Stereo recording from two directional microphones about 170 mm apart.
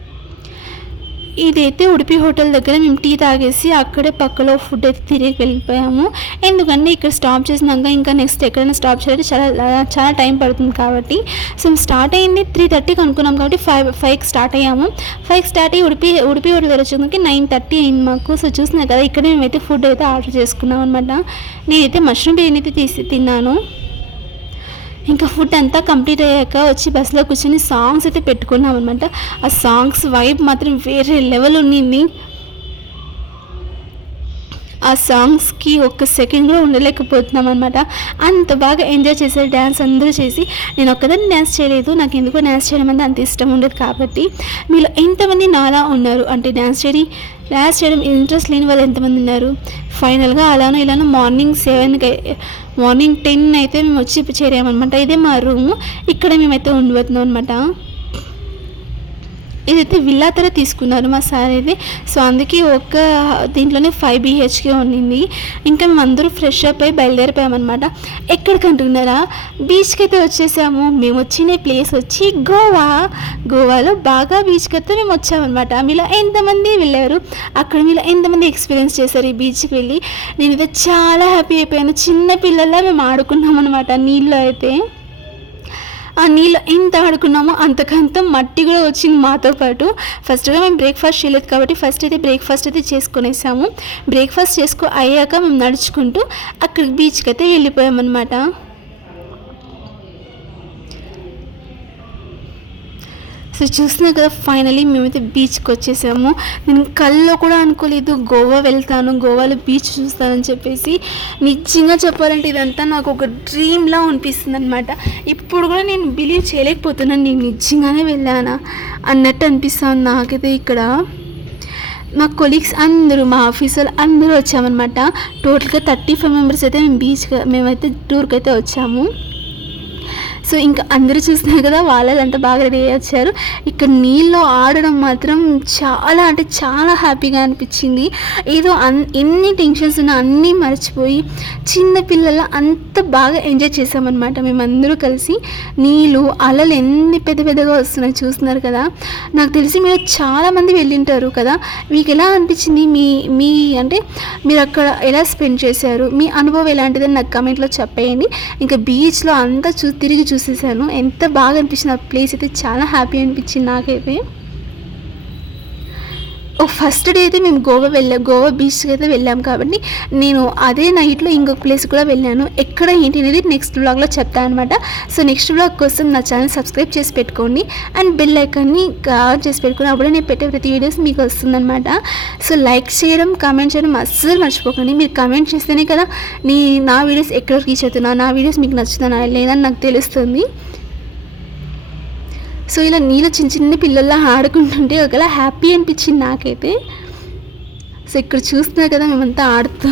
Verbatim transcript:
ఇదైతే ఉడిపి హోటల్ దగ్గర మేము టీ తాగేసి అక్కడే పక్కలో ఫుడ్ అయితే తిరిగి వెళ్ళిపోయాము. ఎందుకంటే ఇక్కడ స్టాప్ చేసినాక ఇంకా నెక్స్ట్ ఎక్కడైనా స్టాప్ చేయాలంటే చాలా చాలా టైం పడుతుంది కాబట్టి. సో స్టార్ట్ అయింది త్రీ థర్టీకి అనుకున్నాం కాబట్టి ఫైవ్ ఫైవ్కి స్టార్ట్ అయ్యాము. ఫైవ్కి స్టార్ట్ అయ్యి ఉడిపి ఉడిపి హోటల్ దగ్గర వచ్చేందుకు నైన్ థర్టీ అయింది మాకు. సో చూస్తున్నాయి కదా ఇక్కడే మేమైతే ఫుడ్ అయితే ఆర్డర్ చేసుకున్నాం అనమాట. నేనైతే మష్రూమ్ బిర్యానీ అయితే తీసి తిన్నాను. ఇంకా ఫుడ్ అంతా కంప్లీట్ అయ్యాక వచ్చి బస్సులో కూర్చొని సాంగ్స్ అయితే పెట్టుకున్నాం అనమాట. ఆ సాంగ్స్ వైబ్ మాత్రం వేరే లెవెల్ ఉండింది. ఆ సాంగ్స్కి ఒక్క సెకండ్ కూడా ఉండలేకపోతున్నాం అనమాట. అంత బాగా ఎంజాయ్ చేసే డ్యాన్స్ అందరూ చేసి, నేను ఒక్కదాన్ని డ్యాన్స్ చేయలేదు. నాకు ఎందుకో డ్యాన్స్ చేయడం అంటే అంత ఇష్టం ఉండదు కాబట్టి. మీలో ఎంతమంది నాలా ఉన్నారు అంటే డ్యాన్స్ చేయడం డ్యాన్స్ చేయడం ఇంట్రెస్ట్ లేని వాళ్ళు ఎంతమంది ఉన్నారు? ఫైనల్గా అలానో ఇలానో మార్నింగ్ సెవెన్కి మార్నింగ్ టెన్ అయితే మేము వచ్చి చేరామన్నమాట. ఇదే మా రూము, ఇక్కడ మేమైతే ఉండిపోతున్నాం అనమాట. ఇదైతే విల్లా తర తీసుకున్నారు మా సార్ అయితే. సో అందుకే ఒక దీంట్లోనే ఫైవ్ బీహెచ్కే ఉండింది. ఇంకా మేము అందరూ ఫ్రెష్ అప్ అయి బయలుదేరిపోయామన్నమాట. ఎక్కడికి అంటున్నారా? బీచ్కి అయితే వచ్చేసాము. మేము వచ్చిన ప్లేస్ వచ్చి గోవా. గోవాలో బాగా బీచ్కి అయితే మేము వచ్చామన్నమాట. మీలో ఎంతమంది వెళ్ళారు? అక్కడ మీలో ఎంతమంది ఎక్స్పీరియన్స్ చేశారు ఈ బీచ్కి వెళ్ళి? నేనైతే చాలా హ్యాపీ అయిపోయాను. చిన్న పిల్లల్లా మేము ఆడుకున్నాం అనమాట నీళ్ళు అయితే. ఆ నీళ్ళు ఎంత ఆడుకున్నామో అంతకంత మట్టి కూడా వచ్చింది మాతో పాటు. ఫస్ట్గా మేము బ్రేక్ఫాస్ట్ చేయలేదు కాబట్టి ఫస్ట్ అయితే బ్రేక్ఫాస్ట్ అయితే చేసుకునేసాము. బ్రేక్ఫాస్ట్ చేసుకో అయ్యాక మేము నడుచుకుంటూ అక్కడికి బీచ్కి అయితే వెళ్ళిపోయామన్నమాట. సో చూస్తున్నాం కదా ఫైనలీ మేమైతే బీచ్కి వచ్చేసాము. నేను కల్లో కూడా అనుకోలేదు గోవా వెళ్తాను, గోవాలో బీచ్ చూస్తానని చెప్పేసి. నిజంగా చెప్పాలంటే ఇదంతా నాకు ఒక డ్రీమ్లా అనిపిస్తుంది అనమాట. ఇప్పుడు కూడా నేను బిలీవ్ చేయలేకపోతున్నాను నేను నిజంగానే వెళ్ళానా అన్నట్టు అనిపిస్తుంది నాకైతే. ఇక్కడ మా కొలీగ్స్ అందరూ మా ఆఫీసర్లు అందరూ వచ్చామన్నమాట. టోటల్గా థర్టీ ఫైవ్ మెంబర్స్ అయితే మేము బీచ్కి మేమైతే టూర్కి అయితే వచ్చాము. సో ఇంకా అందరూ చూస్తున్నారు కదా వాళ్ళంతా బాగా రెడీ అయ్యి వచ్చారు. ఇక్కడ నీళ్ళు ఆడడం మాత్రం చాలా అంటే చాలా హ్యాపీగా అనిపించింది. ఏదో అన్ ఎన్ని టెన్షన్స్ ఉన్నా అన్నీ మర్చిపోయి చిన్నపిల్లల అంత బాగా ఎంజాయ్ చేసామన్నమాట మేమందరూ కలిసి. నీళ్ళు అలలు ఎన్ని పెద్ద పెద్దగా వస్తున్నాయి చూస్తున్నారు కదా. నాకు తెలిసి మీరు చాలామంది వెళ్ళింటారు కదా. మీకు ఎలా అనిపించింది? మీ మీ అంటే మీరు అక్కడ ఎలా స్పెండ్ చేశారు? మీ అనుభవం ఎలాంటిదని నాకు కమెంట్లో చెప్పేయండి. ఇంకా బీచ్లో అంతా చూ తిరిగి చూసేసాను. ఎంత బాగా అనిపించింది ఆ ప్లేస్ అయితే. చాలా హ్యాపీ అనిపించింది నాకైతే. ఓ ఫస్ట్ డే అయితే మేము గోవా వెళ్ళాం, గోవా బీచ్కి అయితే వెళ్ళాం కాబట్టి నేను అదే నైట్లో ఇంకొక ప్లేస్ కూడా వెళ్ళాను. ఎక్కడ ఏంటి అనేది నెక్స్ట్ వ్లాగ్లో చెప్తాను అనమాట. సో నెక్స్ట్ వ్లాగ్ కోసం నా ఛానల్ సబ్స్క్రైబ్ చేసి పెట్టుకోండి అండ్ బెల్ ఐకాన్ని ఆన్ చేసి పెట్టుకోండి. అప్పుడే నేను పెట్టే ప్రతి వీడియోస్ మీకు వస్తుందన్నమాట. సో లైక్ చేయడం కామెంట్ చేయడం అస్సలు మర్చిపోకండి. మీరు కామెంట్ చేస్తేనే కదా నీ నా వీడియోస్ ఎక్కడ రీచ్ అవుతున్నా, నా వీడియోస్ మీకు నచ్చుతున్నా లేదని నాకు తెలుస్తుంది. సో ఇలా నీళ్ళు చిన్న చిన్న పిల్లల్లా ఆడుకుంటుంటే ఒకలా హ్యాపీ అనిపించింది నాకైతే. సో ఇక్కడ చూస్తున్నారు కదా మేమంతా ఆడుతూ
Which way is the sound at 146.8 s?
10° right (ahead or behind).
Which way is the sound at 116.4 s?
10° right (ahead or behind).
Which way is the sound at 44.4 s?
45° right (ahead or behind).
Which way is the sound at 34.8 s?
50° right (ahead or behind).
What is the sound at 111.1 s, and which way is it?
A woman's voice, 40° right (ahead or behind).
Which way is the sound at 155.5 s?
20° right (ahead or behind).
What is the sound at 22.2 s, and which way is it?
A woman's voice, 45° right (ahead or behind).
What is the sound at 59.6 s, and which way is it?
A woman's voice, 45° right (ahead or behind).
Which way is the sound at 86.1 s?
45° right (ahead or behind).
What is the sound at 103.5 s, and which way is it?
A woman's voice, 45° right (ahead or behind).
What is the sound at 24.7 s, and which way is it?
A woman's voice, 45° right (ahead or behind).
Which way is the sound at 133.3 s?
30° right (ahead or behind).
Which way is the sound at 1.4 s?
45° right (ahead or behind).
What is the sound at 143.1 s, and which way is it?
Speech, 25° right (ahead or behind).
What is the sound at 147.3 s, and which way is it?
Speech, 20° right (ahead or behind).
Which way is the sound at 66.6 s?
40° right (ahead or behind).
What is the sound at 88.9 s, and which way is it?
A woman's voice, 40° right (ahead or behind).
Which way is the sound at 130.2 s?
30° right (ahead or behind).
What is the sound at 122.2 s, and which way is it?
A woman's voice, 20° right (ahead or behind).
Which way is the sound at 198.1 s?
25° right (ahead or behind).